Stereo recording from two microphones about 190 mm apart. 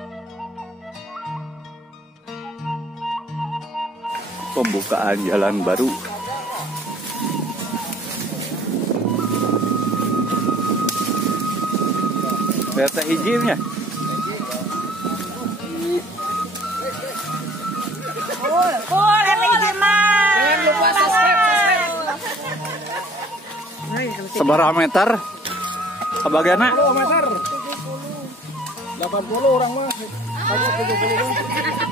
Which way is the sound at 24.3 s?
10° left (ahead or behind).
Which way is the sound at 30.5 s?
45° right (ahead or behind).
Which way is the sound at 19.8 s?
10° right (ahead or behind).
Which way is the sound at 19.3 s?
10° left (ahead or behind).